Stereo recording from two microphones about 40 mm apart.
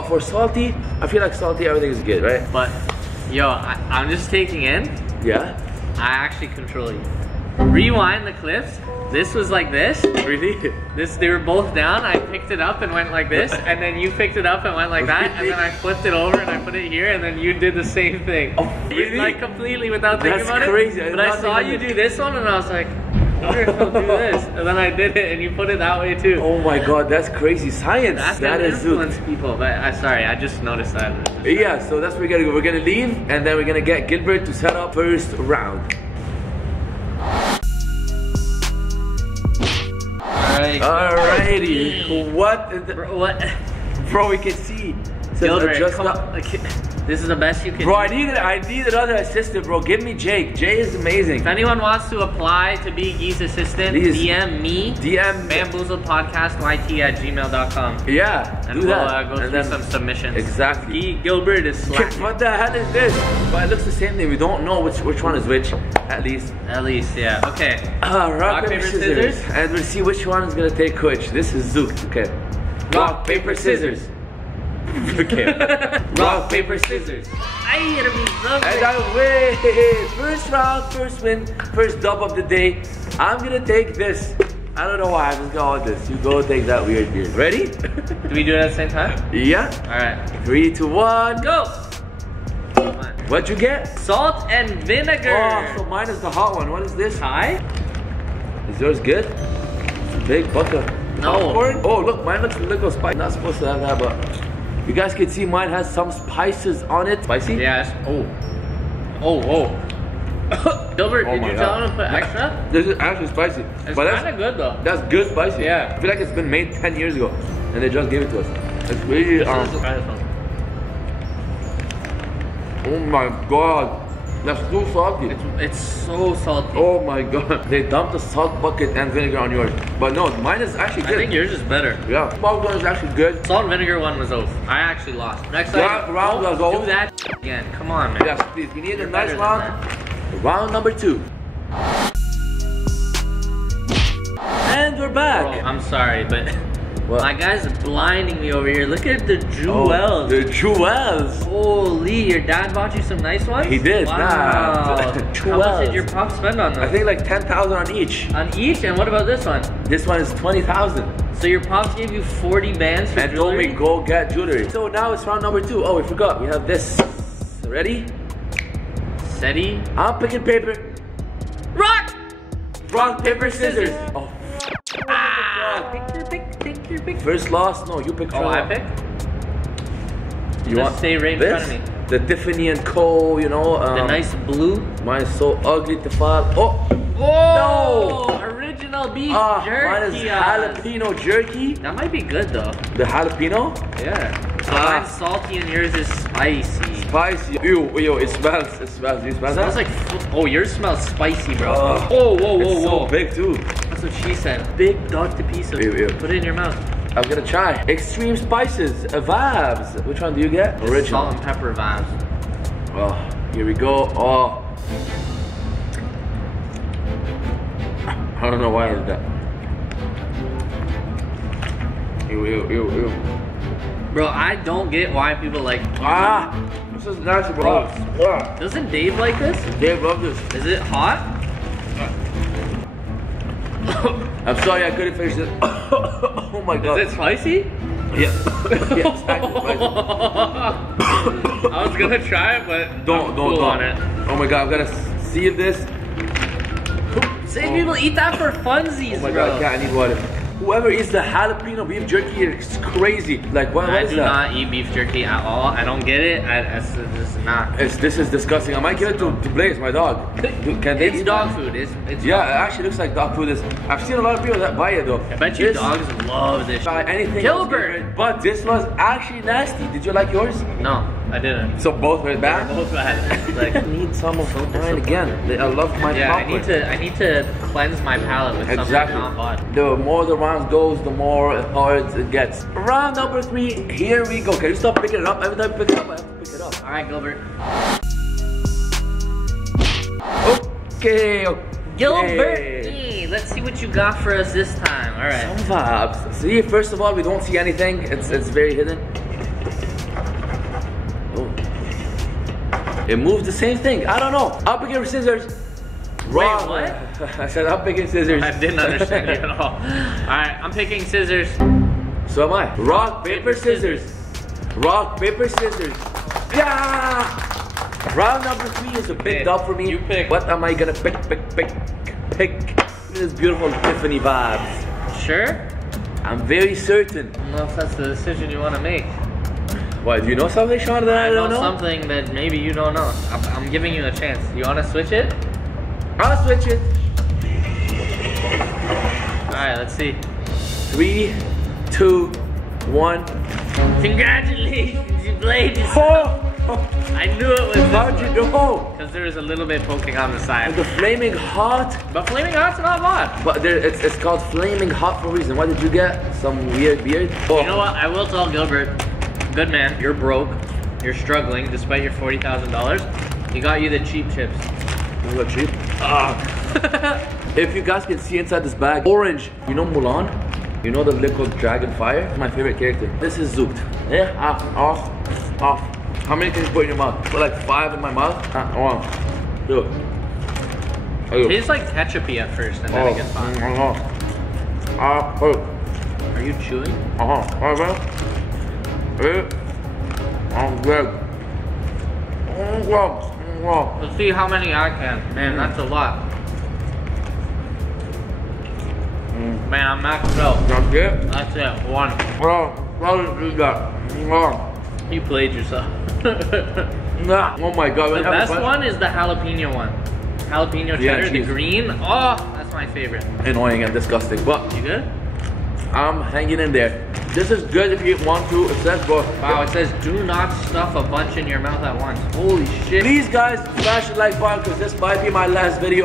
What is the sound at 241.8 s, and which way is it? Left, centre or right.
A man's voice, centre.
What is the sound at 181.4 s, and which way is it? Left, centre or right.
A man's voice, centre.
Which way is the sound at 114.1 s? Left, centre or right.
Centre.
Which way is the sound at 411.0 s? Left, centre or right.
Centre.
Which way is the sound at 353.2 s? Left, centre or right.
Centre.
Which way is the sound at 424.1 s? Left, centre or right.
Centre.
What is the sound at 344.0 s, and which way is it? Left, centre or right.
Speech, centre.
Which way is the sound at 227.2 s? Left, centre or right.
Left.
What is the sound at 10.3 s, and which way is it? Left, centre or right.
Speech, centre.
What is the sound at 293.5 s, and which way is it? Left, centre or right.
Speech, centre.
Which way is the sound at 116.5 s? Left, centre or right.
Centre.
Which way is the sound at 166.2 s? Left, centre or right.
Centre.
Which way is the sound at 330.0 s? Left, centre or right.
Centre.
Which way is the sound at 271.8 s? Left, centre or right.
Centre.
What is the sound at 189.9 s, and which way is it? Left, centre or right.
Speech, centre.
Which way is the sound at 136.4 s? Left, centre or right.
Centre.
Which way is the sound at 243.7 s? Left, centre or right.
Centre.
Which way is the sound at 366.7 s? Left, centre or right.
Centre.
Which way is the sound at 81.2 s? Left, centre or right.
Left.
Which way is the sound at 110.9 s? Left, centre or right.
Right.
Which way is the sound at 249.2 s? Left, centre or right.
Centre.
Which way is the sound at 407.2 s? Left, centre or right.
Centre.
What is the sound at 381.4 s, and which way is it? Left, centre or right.
Speech, centre.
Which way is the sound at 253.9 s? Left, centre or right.
Centre.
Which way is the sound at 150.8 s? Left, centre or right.
Centre.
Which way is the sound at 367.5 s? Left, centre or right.
Centre.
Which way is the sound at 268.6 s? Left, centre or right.
Left.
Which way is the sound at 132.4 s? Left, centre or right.
Centre.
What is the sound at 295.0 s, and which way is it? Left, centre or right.
Speech, centre.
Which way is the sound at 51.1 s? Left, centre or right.
Centre.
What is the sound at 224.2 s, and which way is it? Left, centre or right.
A man's voice, centre.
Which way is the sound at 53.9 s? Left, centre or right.
Centre.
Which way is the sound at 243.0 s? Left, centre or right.
Centre.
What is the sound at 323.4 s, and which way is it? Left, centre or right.
Speech, centre.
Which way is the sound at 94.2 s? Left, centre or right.
Centre.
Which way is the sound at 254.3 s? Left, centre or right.
Centre.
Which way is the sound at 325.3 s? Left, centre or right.
Centre.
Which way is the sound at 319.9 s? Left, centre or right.
Centre.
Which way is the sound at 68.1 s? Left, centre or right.
Centre.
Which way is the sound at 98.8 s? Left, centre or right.
Centre.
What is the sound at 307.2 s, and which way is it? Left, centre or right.
Speech, centre.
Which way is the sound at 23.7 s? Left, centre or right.
Centre.